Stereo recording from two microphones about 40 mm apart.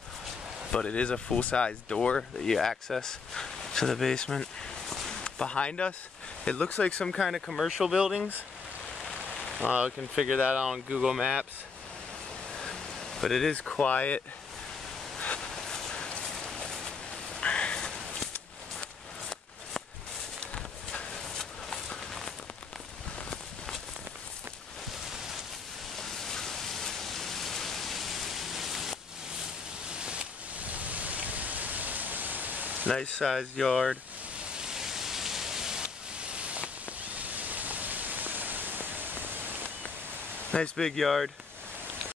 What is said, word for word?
but it is a full-size door that you access to the basement. Behind us, it looks like some kind of commercial buildings. Uh, we can figure that out on Google Maps. But it is quiet. Nice sized yard. Nice big yard.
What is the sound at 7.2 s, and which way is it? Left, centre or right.
Speech, centre.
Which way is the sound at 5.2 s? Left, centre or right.
Left.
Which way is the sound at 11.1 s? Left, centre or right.
Centre.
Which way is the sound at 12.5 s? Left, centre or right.
Centre.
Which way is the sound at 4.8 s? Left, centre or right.
Centre.